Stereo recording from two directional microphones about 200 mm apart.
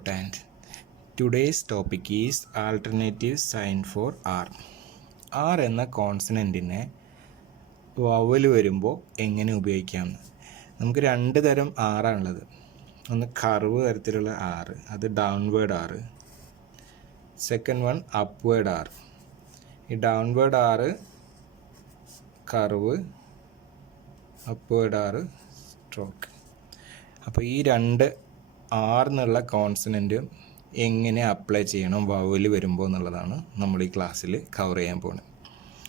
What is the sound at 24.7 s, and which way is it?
Speech, 50° right (ahead or behind).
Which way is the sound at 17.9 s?
50° right (ahead or behind).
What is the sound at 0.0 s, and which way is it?
Speech, 45° right (ahead or behind).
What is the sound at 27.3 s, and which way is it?
Speech, 50° right (ahead or behind).